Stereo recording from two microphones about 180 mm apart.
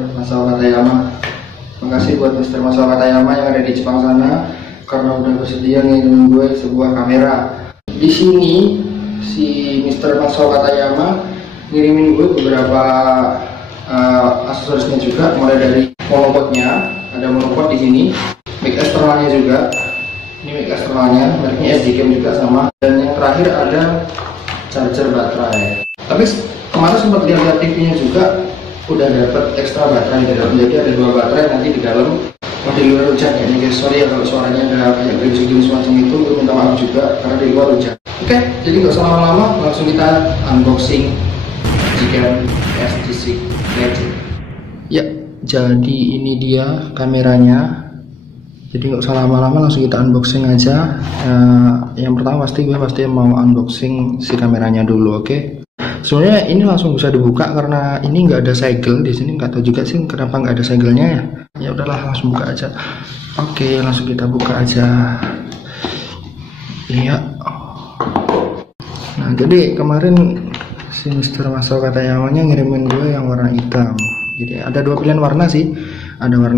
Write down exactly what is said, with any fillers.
Masawa Katayama. Makasih buat Mister Masawa Katayama yang ada di Jepang sana karena udah bersedia ngirimin gue sebuah kamera. Di sini si Mister Masawa Katayama ngirimin gue beberapa uh, aksesorisnya juga, mulai dari monopodnya, ada monopod di sini, mic eksternalnya juga, ini mic eksternalnya, mereknya S D Cam juga sama, dan yang terakhir ada charger baterai. Tapi kemarin sempat lihat-lihat T V-nya juga udah dapat ekstra baterai di dalam, jadi ada dua baterai nanti di dalam. Oh, di luar hujan kayaknya guys, sorry ya kalau suaranya ada kayak gerimis-gerimis semacam itu, gue minta maaf juga karena di luar hujan. Oke, jadi nggak usah lama-lama, langsung kita unboxing Gcam S G enam Legend. Ya, jadi ini dia kameranya. Jadi nggak usah lama-lama, langsung kita unboxing aja. Uh, yang pertama pasti gue pasti mau unboxing si kameranya dulu, oke? Okay? Sebenarnya ini langsung bisa dibuka karena ini nggak ada segel di sini, nggak tahu juga sih kenapa nggak ada segelnya ya. Ya udahlah, langsung buka aja. Oke, langsung kita buka aja. Iya. Nah, jadi kemarin si Mister Masawa Katayama ngirimin gue yang warna hitam. Jadi ada dua pilihan warna sih, ada warna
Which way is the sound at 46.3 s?
20° right (ahead or behind).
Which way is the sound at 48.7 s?
15° right (ahead or behind).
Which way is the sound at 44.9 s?
5° right (ahead or behind).